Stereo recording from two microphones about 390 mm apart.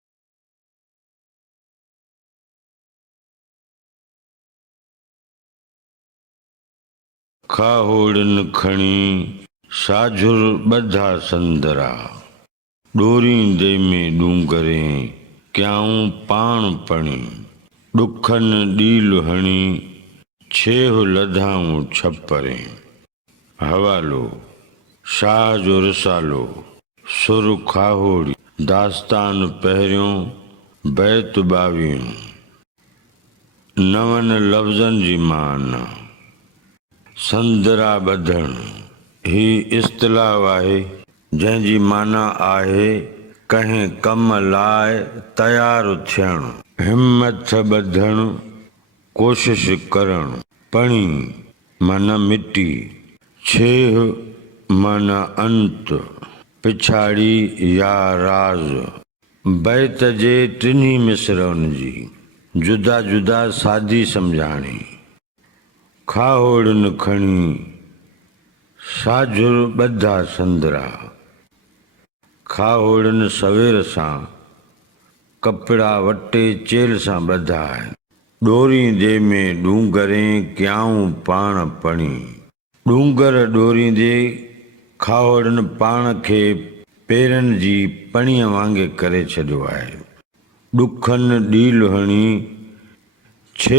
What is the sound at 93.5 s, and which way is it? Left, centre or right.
Speech, centre.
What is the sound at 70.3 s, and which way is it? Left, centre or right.
Speech, centre.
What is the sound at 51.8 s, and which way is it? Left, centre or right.
A man's voice, centre.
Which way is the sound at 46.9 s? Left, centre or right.
Centre.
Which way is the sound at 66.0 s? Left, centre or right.
Centre.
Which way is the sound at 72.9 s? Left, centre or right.
Centre.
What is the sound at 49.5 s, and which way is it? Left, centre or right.
A man's voice, centre.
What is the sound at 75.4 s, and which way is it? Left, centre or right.
Speech, centre.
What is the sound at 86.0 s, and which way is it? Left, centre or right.
Speech, centre.